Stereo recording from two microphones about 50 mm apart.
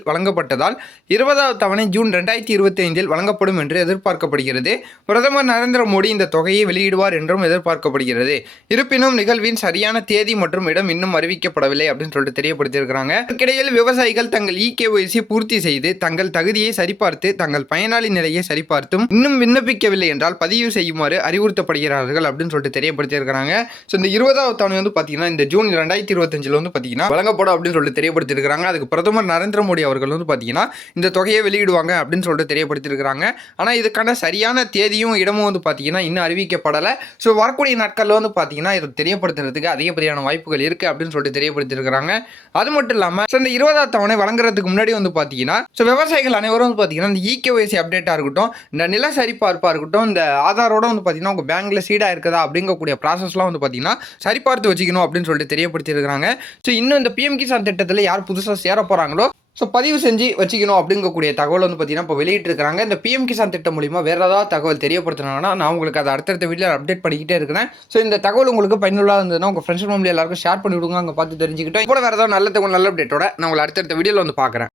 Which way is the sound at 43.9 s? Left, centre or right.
Right.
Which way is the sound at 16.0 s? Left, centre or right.
Centre.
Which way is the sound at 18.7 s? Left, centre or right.
Centre.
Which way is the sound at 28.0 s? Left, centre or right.
Centre.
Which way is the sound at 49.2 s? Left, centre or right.
Right.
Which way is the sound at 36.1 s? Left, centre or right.
Right.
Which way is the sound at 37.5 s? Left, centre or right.
Right.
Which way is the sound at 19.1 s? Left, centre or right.
Right.